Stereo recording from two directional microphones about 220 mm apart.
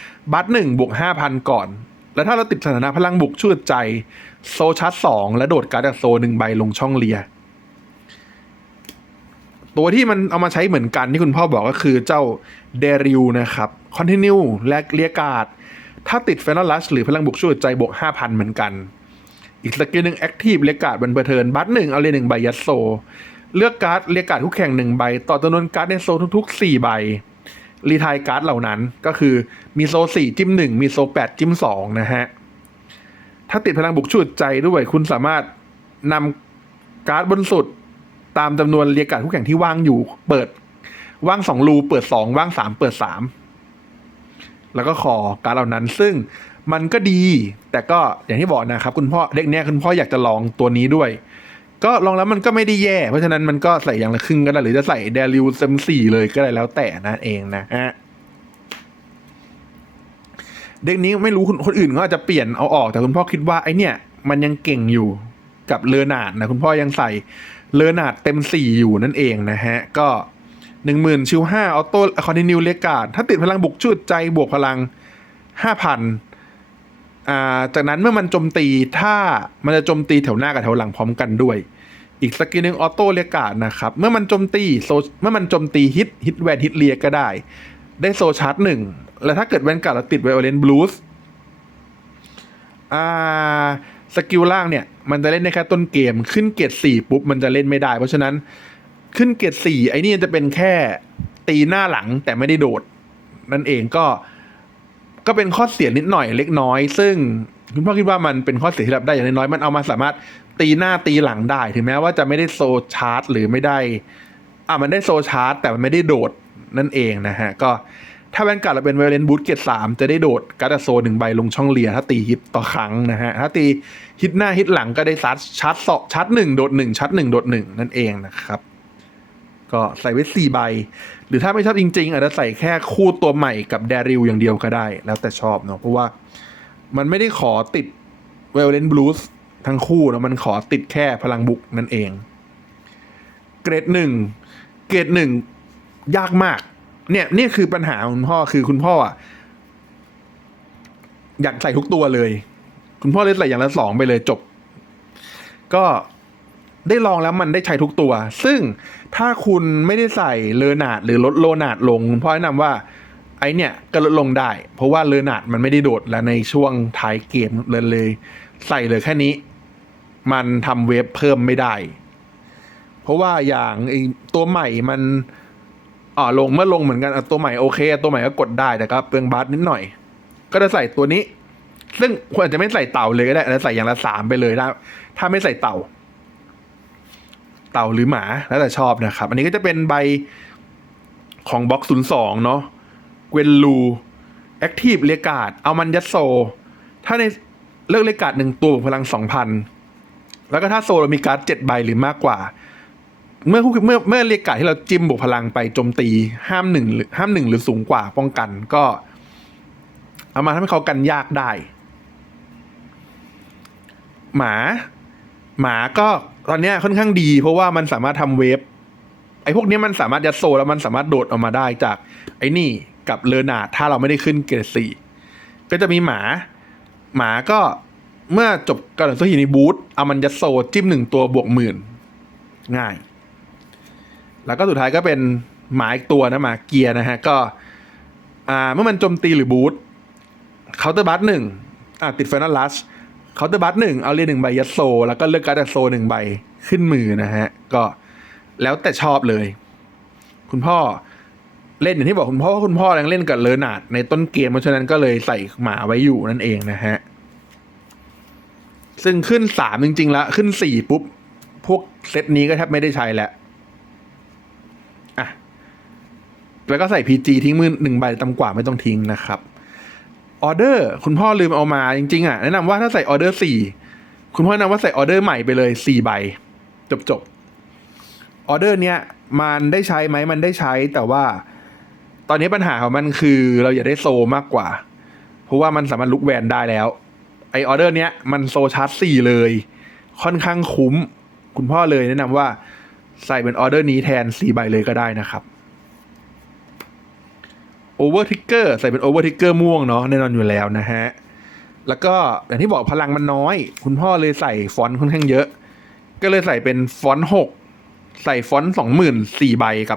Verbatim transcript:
บัตหนึ่งบวกห้าพันก่อนแล้วถ้าเราติดสถานะพลังบุกชื่นใจโซชาร์จสองและโดดการ์ดจากโซหนึ่งใบลงช่องเลียตัวที่มันเอามาใช้เหมือนกันที่คุณพ่อบอกก็คือเจ้าเดริวนะครับคอนทินิวและเลียการ์ดถ้าติดเฟนอลลัชหรือพลังบุกชื่นใจบวกห้าพันเหมือนกันอีกสกิลหนึ่งแอคทีฟเลียการ์ดบนเบอร์เทิร์นบัตหนึ่งเอาเลยหนึ่งใบยัดโซเลือกการ์ดเลียการ์ดคู่แข่งหนึ่งใบต่อจำนวนการ์ดในโซทุกๆสี่ใบรีไทร์การ์ดเหล่านั้นก็คือมีโซสี่จิ้มหนึ่งมีโซแปดจิ้มสองนะฮะถ้าติดพลังบุกชุดใจด้วยคุณสามารถนำการ์ดบนสุดตามจำนวนเรียกการ์ดคู่แข่งที่ว่างอยู่เปิดว่างสองรูเปิดสองว่างสามเปิดสามแล้วก็คอการ์ดเหล่านั้นซึ่งมันก็ดีแต่ก็อย่างที่บอกนะครับคุณพ่อเด็กเนี้ยคุณพ่ออยากจะลองตัวนี้ด้วยก็ลองแล้วมันก็ไม่ได้แย่เพราะฉะนั้นมันก็ใส่อย่างละครึ่งก็ได้หรือจะใส่เดลิวเซมสี่เลยก็ได้แล้วแต่นั่นเองนะฮะเด็กนี้ไม่รู้คนอื่นเขาอาจจะเปลี่ยนเอาออกแต่คุณพ่อคิดว่าไอเนี่ยมันยังเก่งอยู่กับเลอนาร์ดนะคุณพ่อยังใส่เลอนาร์ดเต็มสี่อยู่นั่นเองนะฮะก็หนึ่งหมื่นชิวห้าออโต้คอนติเนียลเลียการ์ดถ้าติดพลังบุกชื่นใจบวกพลังห้าพันอ่าจากนั้นเมื่อมันโจมตีถ้ามันจะโจมตีแถวหน้ากับแถวหลังพร้อมกันด้วยอีกสกิลหนึ่งออโต้เลียการ์ดนะครับเมื่อมันโจมตีโซเมื่อมันโจมตีฮิตฮิตแวนฮิตเลียก็ได้ได้โซชาร์จหนึ่งแล้วถ้าเกิดแวนการ์ดเราติดไวโอเลนบลูสอ่าสกิลล่างเนี่ยมันจะเล่นได้แค่ต้นเกมขึ้นเกรดสี่ปุ๊บมันจะเล่นไม่ได้เพราะฉะนั้นขึ้นเกรดสี่ไอ้นี่จะเป็นแค่ตีหน้าหลังแต่ไม่ได้โดดนั่นเองก็ก็เป็นข้อเสียนิดหน่อยเล็กน้อยซึ่งคุณพ่อคิดว่ามันเป็นข้อเสียที่รับได้อย่างน้อยมันเอามาสามารถตีหน้าตีหลังได้ถึงแม้ว่าจะไม่ได้โซชาร์จหรือไม่ได้อ่ะมันได้โซชาร์จแต่มันไม่ได้โดดนั่นเองนะฮะก็ถ้าแวนการ์ดเราเป็นไวโอเลนบูทเกรดสามจะได้โดดการ์ดโซหนึ่งใบลงช่องเลียถ้าตีฮิตต่อครั้งนะฮะถ้าตีฮิตหน้าฮิตหลังก็ได้ชาร์จชาร์จสองชาร์จหนึ่งโดดหนึ่งชาร์จหนึ่งโดดหนึ่งนั่นเองนะครับก็ใส่ไว้สี่ใบหรือถ้าไม่ชอบจริงๆอาจจะใส่แค่คู่ตัวใหม่กับเดริลอย่างเดียวก็ได้แล้วแต่ชอบเนาะเพราะว่ามันไม่ได้ขอติดไวโอเลนบลูสทั้งคู่นะมันขอติดแค่พลังบุกนั่นเองเกรดหนึ่งเกรดหนึ่งยากมากเนี่ยนี่คือปัญหาของคุณพ่อคือคุณพ่ออ่ะอยากใส่ทุกตัวเลยคุณพ่อเลยใส่อย่างละสองไปเลยจบก็ได้ลองแล้วมันได้ใช้ทุกตัวซึ่งถ้าคุณไม่ได้ใส่เลอนาร์ดหรือลดโลนาร์ดลงคุณพ่อแนะนำว่าไอเนี่ยก็ลดลงได้เพราะว่าเลอนาร์ดมันไม่ได้โดดแล้วในช่วงท้ายเกมเลยเลยใส่เลยแค่นี้มันทำเวฟเพิ่มไม่ได้ เพราะว่าอย่างไอตัวใหม่มันอ่าลงเมื่อลงเหมือนกันตัวใหม่โอเคตัวใหม่ก็กดได้แต่ก็เปลืองบาสนิดหน่อยก็จะใส่ตัวนี้ซึ่งควรจะไม่ใส่เต่าเลยก็ได้แต่ใส่อย่างละสามไปเลยนะถ้าไม่ใส่เต่าเต่าหรือหมาแล้วแต่ชอบนะครับอันนี้ก็จะเป็นใบของบล็อกศูนย์สองเนาะเกวนลูแอคทีฟเรียกาดเอามันยัดโซถ้าในเลือกเรียกาดหนึ่งตัวพลังสองพันแล้วก็ถ้าโซเรามีการ์ดเจ็ดใบหรือมากกว่าเมื่อเมื่อเมื่อเรียกการ์ดที่เราจิ้มบวกพลังไปโจมตีห้ามหนึ่งหรือห้ามหนึ่งหรือสูงกว่าป้องกันก็เอามาทำให้เขากันยากได้หมาหมาก็ตอนนี้ค่อนข้างดีเพราะว่ามันสามารถทำเวฟไอ้พวกนี้มันสามารถยัดโซแล้วมันสามารถโดดออกมาได้จากไอ้นี่กับเลอนาร์ดถ้าเราไม่ได้ขึ้นเกรดสี่ก็จะมีหมาหมาก็เมื่อจบการต่อสู้ในบูธเอามันยัดโซจิ้มหนึ่งตัวบวกหมื่นง่ายแล้วก็สุดท้ายก็เป็นหมาอีกตัวนะหมาเกียร์นะฮะก็อ่าเมื่อมันโจมตีหรือบูธเคาน์เตอร์บัสหนึ่งอ่าติดไฟนอลลัชเคาน์เตอร์บัสหนึ่งเอาเรียนหนึ่งใบยัดโซแล้วก็เลือกการ์ดจากโซหนึ่งใบขึ้นมือนะฮะก็แล้วแต่ชอบเลยคุณพ่อเล่นอย่างที่บอกคุณพ่อว่าคุณพ่อยังเล่นกับเลอนาร์ดในต้นเกมเพราะฉะนั้นก็เลยใส่หมาไว้อยู่นั่นเองนะฮะซึ่งขึ้นสามจริงๆแล้วขึ้นสี่ปุ๊บพวกเซตนี้ก็แทบไม่ได้ใช้แล้วอ่ะแล้วก็ใส่ พี จี ทิ้งมือหนึ่งใบต่ำกว่าไม่ต้องทิ้งนะครับออเดอร์คุณพ่อลืมเอามาจริงๆอ่ะแนะนำว่าถ้าใส่ออเดอร์สี่คุณพ่อแนะนำว่าใส่ออเดอร์ใหม่ไปเลยสี่ใบจบๆออเดอร์เนี้ยมันได้ใช้ไหมมันได้ใช้แต่ว่าตอนนี้ปัญหาของมันคือเราอยากได้โซมากกว่าเพราะว่ามันสามารถลุกแวนได้แล้วไอออเดอร์เนี้ยมันโซชาร์จสี่เลยค่อนข้างคุ้มคุณพ่อเลยแนะนำว่าใส่เป็นออเดอร์นี้แทนสี่ใบเลยก็ได้นะครับโอเวอร์ทิกเกอร์ใส่เป็นโอเวอร์ทิกเกอร์ม่วงเนาะแน่นอนอยู่แล้วนะฮะแล้วก็อย่างที่บอกพลังมันน้อยคุณพ่อเลยใส่ฟอนต์ค่อนข้างเยอะก็เลยใส่เป็นฟอนต์หกใส่ฟอนต์สองหมื่นสี่ใบกับ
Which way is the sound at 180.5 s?
5° left (ahead or behind).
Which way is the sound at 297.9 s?
5° right (ahead or behind).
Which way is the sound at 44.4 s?
10° right (ahead or behind).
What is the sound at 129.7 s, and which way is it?
A man's voice, 10° right (ahead or behind).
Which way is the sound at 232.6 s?
10° left (ahead or behind).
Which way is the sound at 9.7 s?
5° left (ahead or behind).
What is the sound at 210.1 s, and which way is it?
A man's voice, 5° right (ahead or behind).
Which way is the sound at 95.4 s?
5° right (ahead or behind).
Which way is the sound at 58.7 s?
30° right (ahead or behind).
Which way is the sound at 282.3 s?
Centre (ahead or behind).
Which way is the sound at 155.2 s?
Centre (ahead or behind).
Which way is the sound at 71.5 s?
Centre (ahead or behind).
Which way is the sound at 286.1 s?
10° right (ahead or behind).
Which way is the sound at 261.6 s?
15° right (ahead or behind).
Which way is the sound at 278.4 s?
15° left (ahead or behind).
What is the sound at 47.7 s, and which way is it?
Speech, 5° right (ahead or behind).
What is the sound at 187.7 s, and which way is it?
Speech, 10° right (ahead or behind).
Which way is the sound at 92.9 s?
15° right (ahead or behind).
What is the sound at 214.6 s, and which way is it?
A man's voice, 5° right (ahead or behind).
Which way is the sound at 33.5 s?
5° right (ahead or behind).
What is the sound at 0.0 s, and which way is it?
A man's voice, 5° right (ahead or behind).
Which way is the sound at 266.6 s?
5° right (ahead or behind).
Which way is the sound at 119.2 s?
Centre (ahead or behind).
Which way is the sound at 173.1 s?
20° right (ahead or behind).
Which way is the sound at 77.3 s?
Centre (ahead or behind).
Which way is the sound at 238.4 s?
Centre (ahead or behind).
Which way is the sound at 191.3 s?
5° right (ahead or behind).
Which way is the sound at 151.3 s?
10° right (ahead or behind).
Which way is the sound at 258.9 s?
10° left (ahead or behind).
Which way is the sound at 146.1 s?
10° left (ahead or behind).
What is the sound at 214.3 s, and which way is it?
A man's voice, 5° right (ahead or behind).